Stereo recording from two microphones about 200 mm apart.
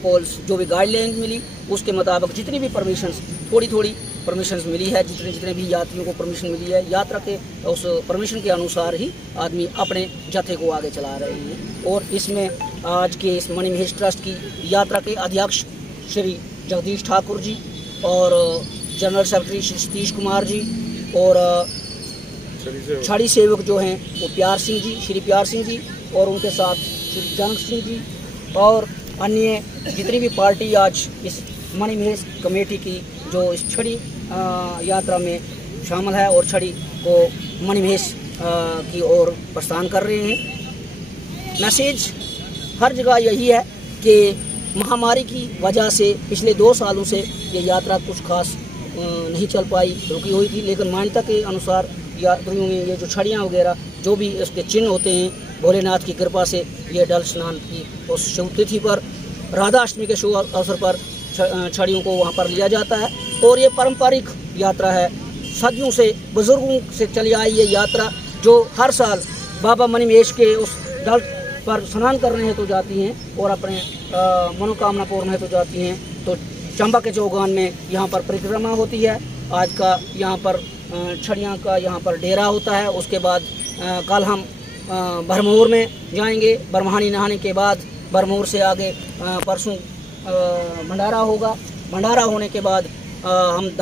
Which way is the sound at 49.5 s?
20° left (ahead or behind).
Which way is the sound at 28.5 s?
15° left (ahead or behind).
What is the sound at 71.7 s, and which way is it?
Speech, centre (ahead or behind).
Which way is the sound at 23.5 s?
10° left (ahead or behind).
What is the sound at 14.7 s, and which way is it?
Speech, 5° left (ahead or behind).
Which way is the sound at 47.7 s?
25° left (ahead or behind).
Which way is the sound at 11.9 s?
10° left (ahead or behind).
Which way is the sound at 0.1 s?
10° left (ahead or behind).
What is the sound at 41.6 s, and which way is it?
Speech, 5° left (ahead or behind).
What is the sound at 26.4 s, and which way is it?
Speech, 15° left (ahead or behind).